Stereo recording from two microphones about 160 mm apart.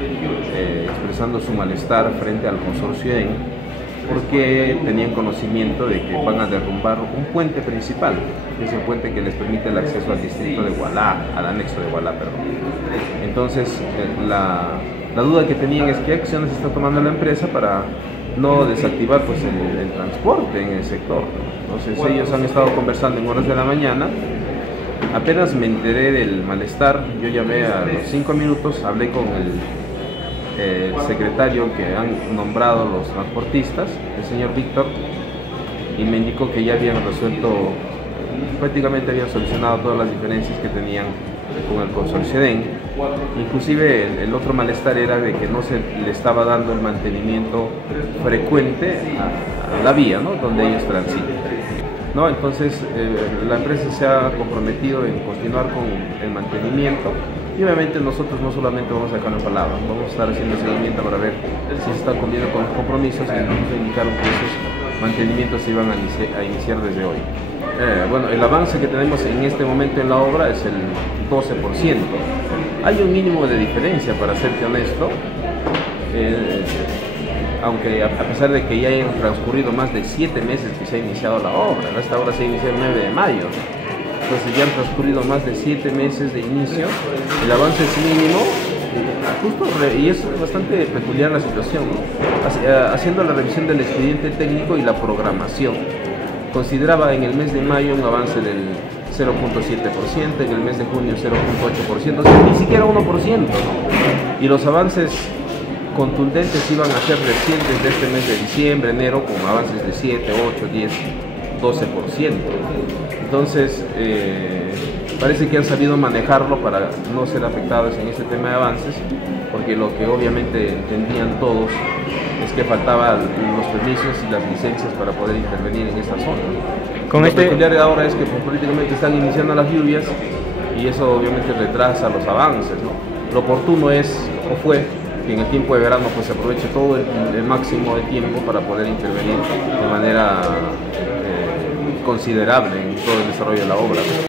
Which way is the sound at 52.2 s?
35° right (ahead or behind).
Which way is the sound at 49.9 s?
35° right (ahead or behind).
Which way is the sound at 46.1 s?
30° right (ahead or behind).